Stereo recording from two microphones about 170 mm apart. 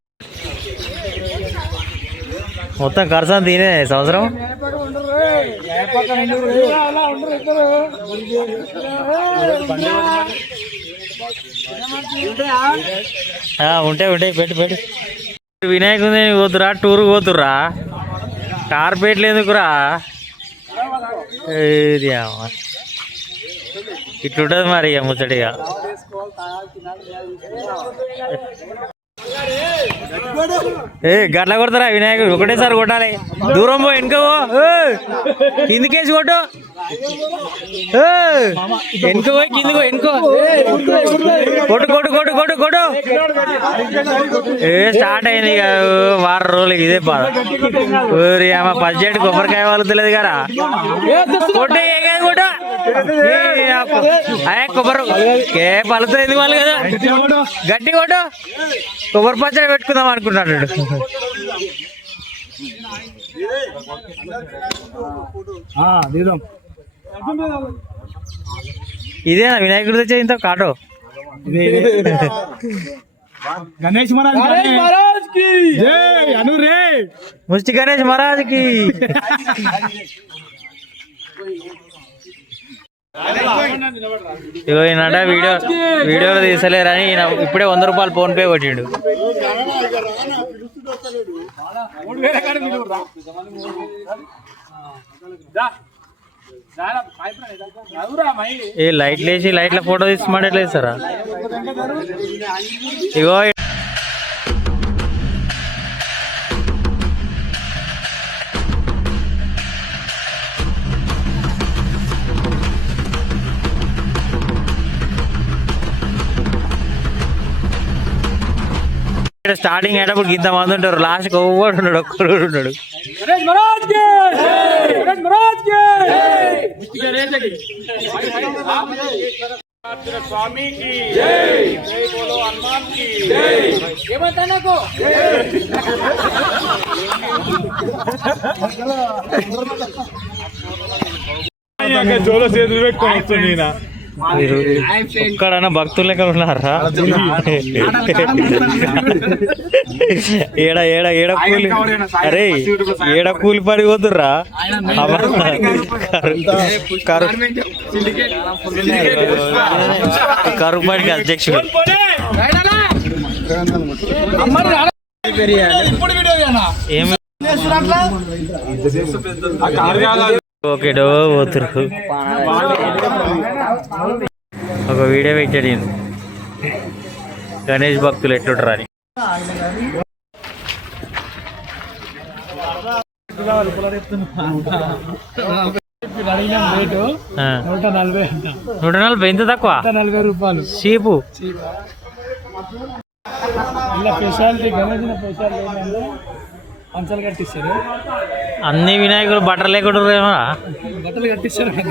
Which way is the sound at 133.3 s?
25° right (ahead or behind).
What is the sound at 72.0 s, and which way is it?
A man's voice, 15° right (ahead or behind).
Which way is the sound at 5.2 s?
40° left (ahead or behind).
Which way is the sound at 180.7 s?
35° right (ahead or behind).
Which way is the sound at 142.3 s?
45° left (ahead or behind).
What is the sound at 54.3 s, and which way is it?
Speech, 10° right (ahead or behind).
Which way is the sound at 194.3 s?
40° right (ahead or behind).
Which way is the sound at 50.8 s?
Centre (ahead or behind).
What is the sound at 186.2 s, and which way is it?
Speech, 30° right (ahead or behind).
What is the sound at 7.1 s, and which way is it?
A man's voice, 25° left (ahead or behind).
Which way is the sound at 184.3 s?
90° right.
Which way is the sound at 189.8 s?
50° right (ahead or behind).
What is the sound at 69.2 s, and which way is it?
A man's voice, 15° right (ahead or behind).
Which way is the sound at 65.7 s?
90° right.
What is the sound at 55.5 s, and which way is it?
A man's voice, 10° right (ahead or behind).